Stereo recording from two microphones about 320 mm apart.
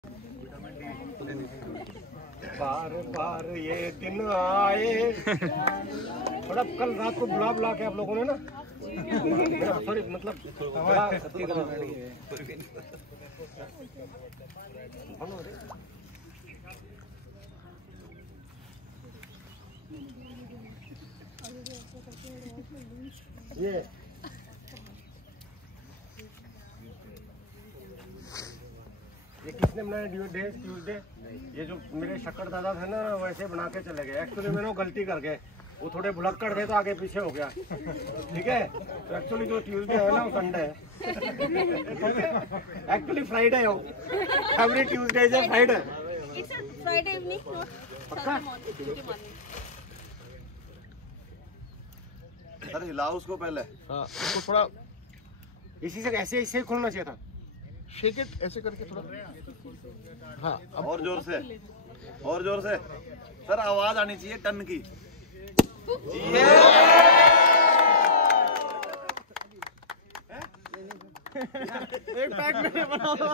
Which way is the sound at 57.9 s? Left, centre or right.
Centre.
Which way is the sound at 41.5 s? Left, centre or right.
Left.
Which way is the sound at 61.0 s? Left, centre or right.
Centre.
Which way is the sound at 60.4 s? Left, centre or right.
Centre.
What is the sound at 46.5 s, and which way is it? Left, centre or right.
A woman's voice, centre.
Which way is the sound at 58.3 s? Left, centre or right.
Centre.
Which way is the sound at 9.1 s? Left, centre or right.
Left.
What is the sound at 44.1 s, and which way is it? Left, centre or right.
A woman's voice, centre.